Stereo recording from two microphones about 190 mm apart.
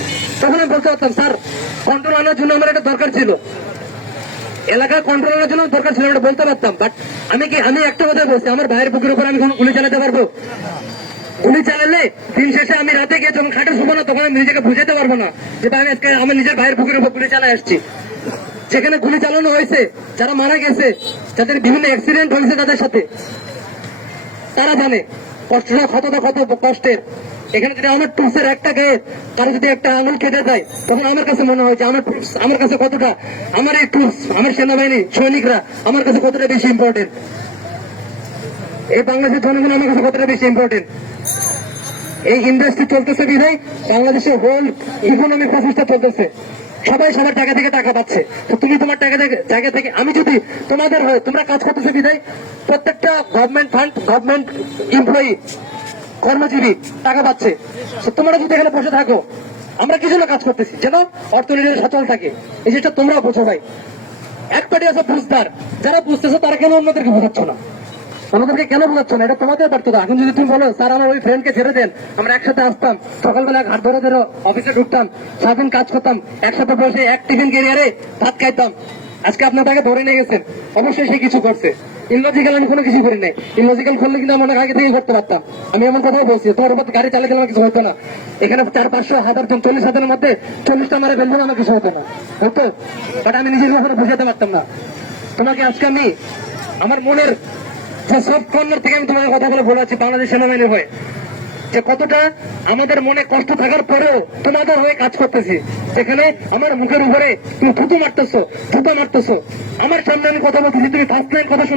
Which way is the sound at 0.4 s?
55° right (ahead or behind).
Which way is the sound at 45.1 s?
50° right (ahead or behind).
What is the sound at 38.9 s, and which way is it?
A man's voice, 50° right (ahead or behind).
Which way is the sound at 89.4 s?
55° right (ahead or behind).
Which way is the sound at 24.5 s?
50° right (ahead or behind).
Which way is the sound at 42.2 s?
50° right (ahead or behind).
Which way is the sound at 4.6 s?
50° right (ahead or behind).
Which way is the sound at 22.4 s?
50° right (ahead or behind).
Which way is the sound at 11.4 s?
55° right (ahead or behind).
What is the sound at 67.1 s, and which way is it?
A man's voice, 50° right (ahead or behind).